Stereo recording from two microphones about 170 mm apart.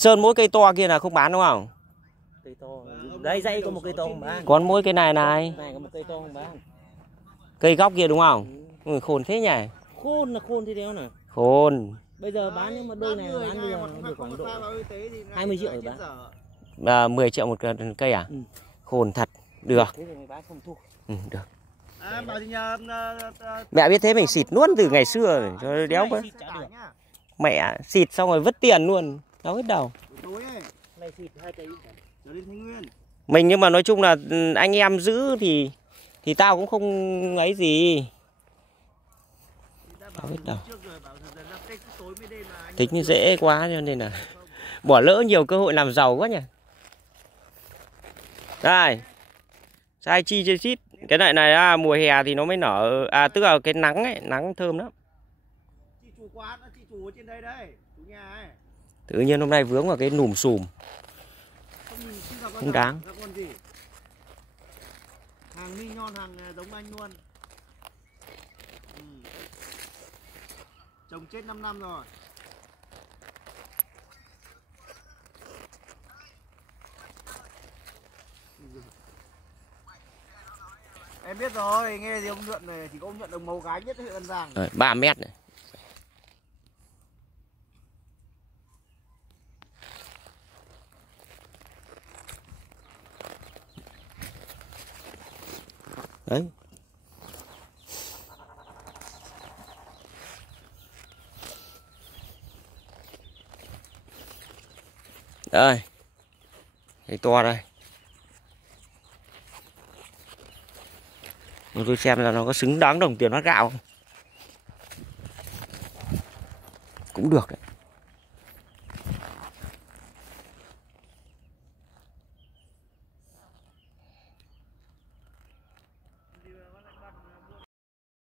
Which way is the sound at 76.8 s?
60° right (ahead or behind).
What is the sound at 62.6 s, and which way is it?
Speech, 20° left (ahead or behind).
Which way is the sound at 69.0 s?
45° right (ahead or behind).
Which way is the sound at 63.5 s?
60° right (ahead or behind).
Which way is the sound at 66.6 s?
20° left (ahead or behind).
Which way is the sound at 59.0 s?
10° left (ahead or behind).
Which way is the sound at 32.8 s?
10° left (ahead or behind).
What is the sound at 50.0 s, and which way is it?
Speech, 15° left (ahead or behind).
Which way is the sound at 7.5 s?
30° left (ahead or behind).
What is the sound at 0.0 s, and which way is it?
Speech, 25° left (ahead or behind).